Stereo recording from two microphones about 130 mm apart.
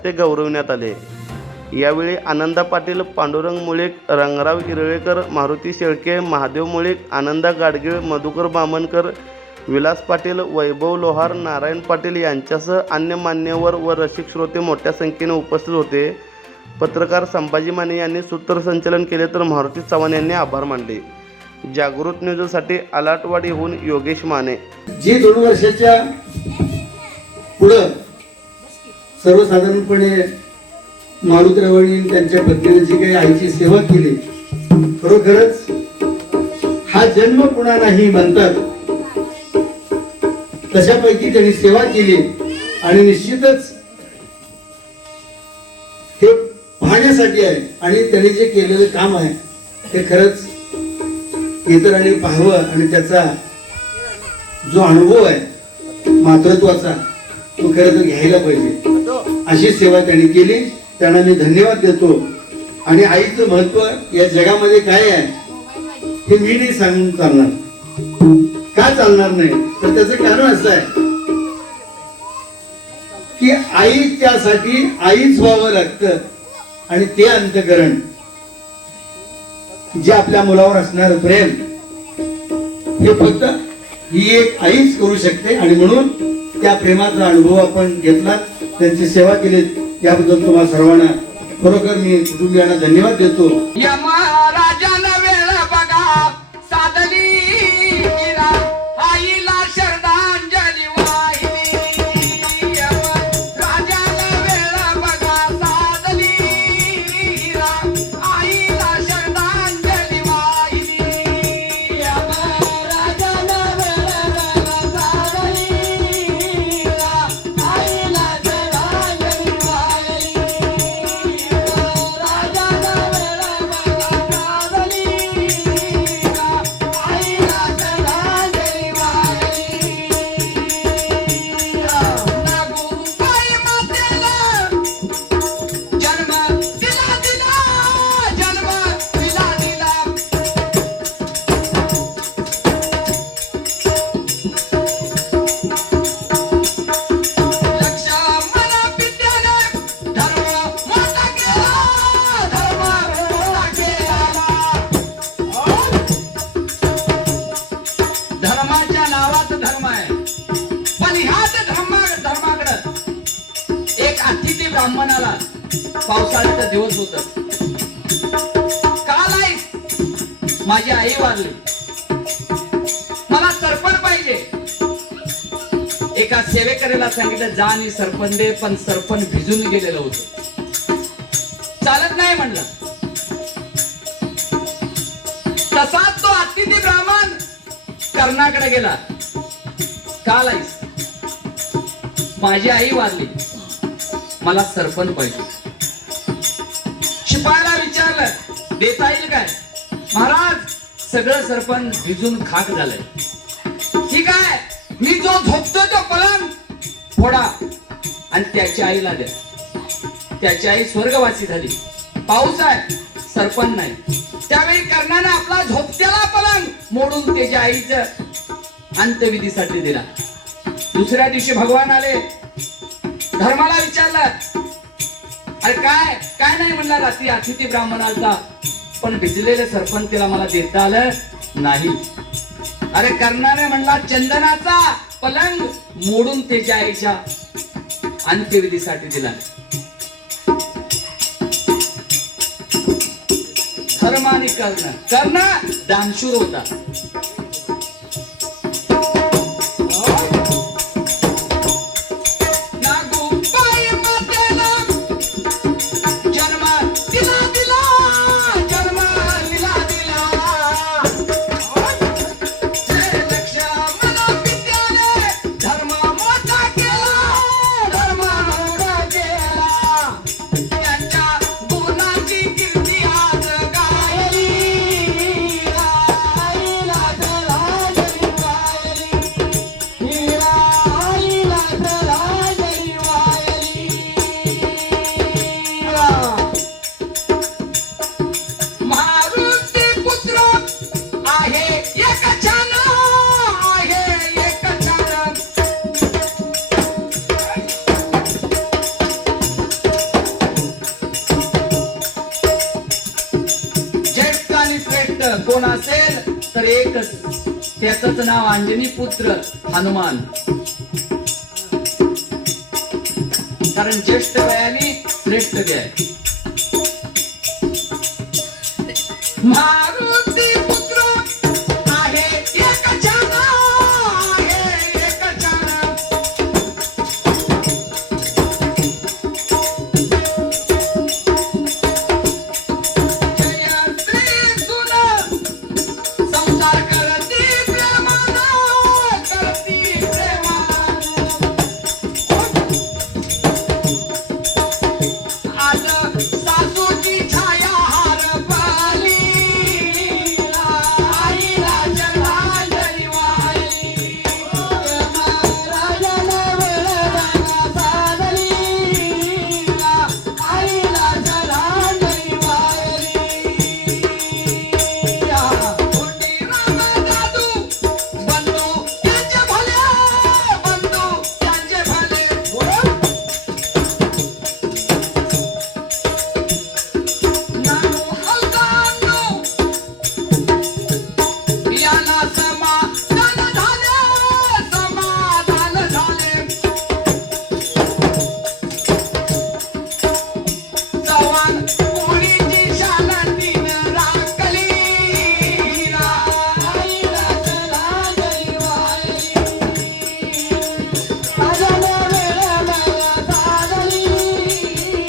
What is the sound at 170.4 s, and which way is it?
Speech, 35° left (ahead or behind).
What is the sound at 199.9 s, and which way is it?
Music, 40° left (ahead or behind).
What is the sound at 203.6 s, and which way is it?
Music, 35° left (ahead or behind).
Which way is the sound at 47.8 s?
55° left (ahead or behind).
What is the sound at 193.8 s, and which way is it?
Music, 30° left (ahead or behind).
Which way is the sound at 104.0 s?
30° left (ahead or behind).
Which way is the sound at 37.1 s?
55° left (ahead or behind).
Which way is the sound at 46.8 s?
60° left (ahead or behind).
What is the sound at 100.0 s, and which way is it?
Music, 30° left (ahead or behind).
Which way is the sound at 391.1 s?
35° left (ahead or behind).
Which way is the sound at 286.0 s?
40° left (ahead or behind).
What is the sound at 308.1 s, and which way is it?
Speech, 40° left (ahead or behind).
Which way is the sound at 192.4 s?
35° left (ahead or behind).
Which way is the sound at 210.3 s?
35° left (ahead or behind).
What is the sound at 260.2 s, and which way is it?
Music, 35° left (ahead or behind).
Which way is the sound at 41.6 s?
55° left (ahead or behind).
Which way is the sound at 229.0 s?
35° left (ahead or behind).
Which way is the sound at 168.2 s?
35° left (ahead or behind).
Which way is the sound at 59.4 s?
60° left (ahead or behind).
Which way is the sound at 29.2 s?
55° left (ahead or behind).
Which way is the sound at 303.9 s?
35° left (ahead or behind).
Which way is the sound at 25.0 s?
50° left (ahead or behind).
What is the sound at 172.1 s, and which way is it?
Music, 35° left (ahead or behind).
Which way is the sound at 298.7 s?
30° left (ahead or behind).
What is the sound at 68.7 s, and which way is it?
Speech, 60° left (ahead or behind).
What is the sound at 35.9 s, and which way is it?
Music, 55° left (ahead or behind).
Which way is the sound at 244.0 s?
35° left (ahead or behind).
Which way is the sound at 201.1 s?
35° left (ahead or behind).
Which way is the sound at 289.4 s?
40° left (ahead or behind).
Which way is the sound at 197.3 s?
35° left (ahead or behind).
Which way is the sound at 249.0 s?
40° left (ahead or behind).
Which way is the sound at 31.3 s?
60° left (ahead or behind).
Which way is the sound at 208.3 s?
35° left (ahead or behind).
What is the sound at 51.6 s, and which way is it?
Speech, 60° left (ahead or behind).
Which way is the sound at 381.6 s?
35° left (ahead or behind).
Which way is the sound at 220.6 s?
40° left (ahead or behind).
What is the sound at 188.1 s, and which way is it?
Speech, 35° left (ahead or behind).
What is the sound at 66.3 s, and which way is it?
Speech, 60° left (ahead or behind).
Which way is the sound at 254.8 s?
45° left (ahead or behind).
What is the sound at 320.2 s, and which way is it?
Music, 40° left (ahead or behind).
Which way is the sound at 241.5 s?
35° left (ahead or behind).